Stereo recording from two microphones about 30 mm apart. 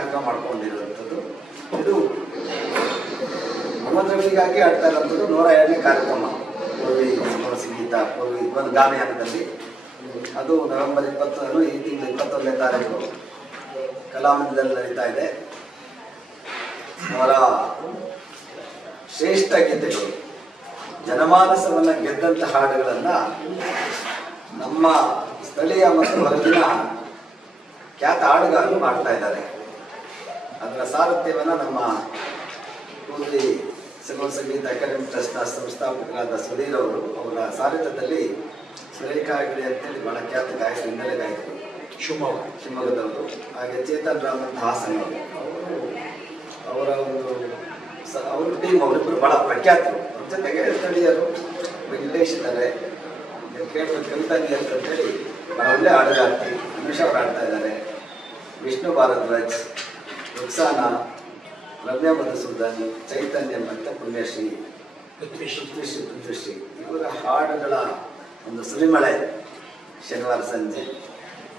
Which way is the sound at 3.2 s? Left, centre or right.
Centre.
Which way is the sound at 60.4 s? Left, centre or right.
Centre.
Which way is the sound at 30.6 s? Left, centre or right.
Centre.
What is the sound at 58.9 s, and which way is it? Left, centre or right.
A man's voice, centre.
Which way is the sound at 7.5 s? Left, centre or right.
Centre.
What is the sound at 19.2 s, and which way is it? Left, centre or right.
A man's voice, centre.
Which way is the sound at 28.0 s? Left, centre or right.
Centre.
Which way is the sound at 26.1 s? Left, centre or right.
Centre.